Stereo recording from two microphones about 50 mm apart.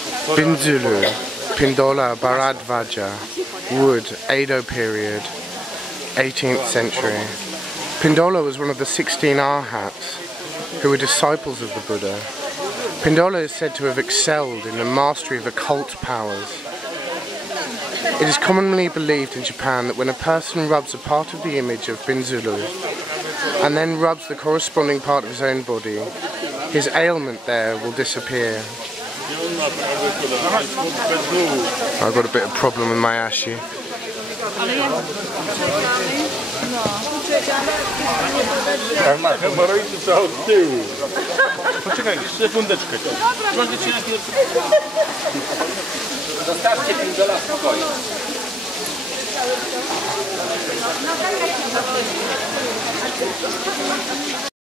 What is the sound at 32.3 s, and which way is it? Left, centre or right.
Speech, left.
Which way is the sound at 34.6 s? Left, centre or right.
Right.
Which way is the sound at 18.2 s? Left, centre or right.
Centre.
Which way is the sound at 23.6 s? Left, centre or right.
Right.